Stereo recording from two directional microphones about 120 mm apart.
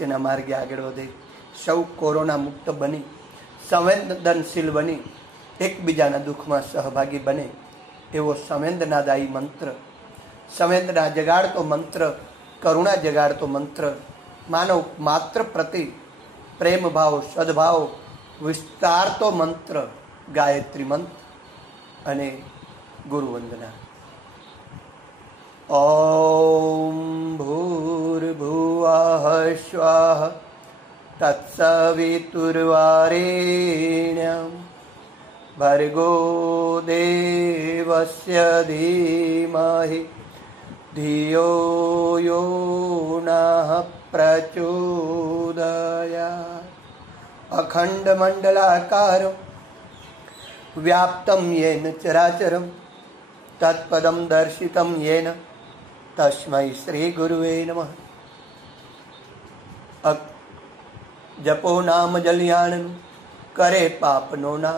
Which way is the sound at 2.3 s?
15° right (ahead or behind).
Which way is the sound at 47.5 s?
20° right (ahead or behind).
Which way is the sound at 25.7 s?
20° right (ahead or behind).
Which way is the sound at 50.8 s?
15° right (ahead or behind).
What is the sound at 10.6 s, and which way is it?
A man's voice, 15° right (ahead or behind).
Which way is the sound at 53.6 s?
15° right (ahead or behind).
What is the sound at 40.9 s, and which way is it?
Mantra, 15° right (ahead or behind).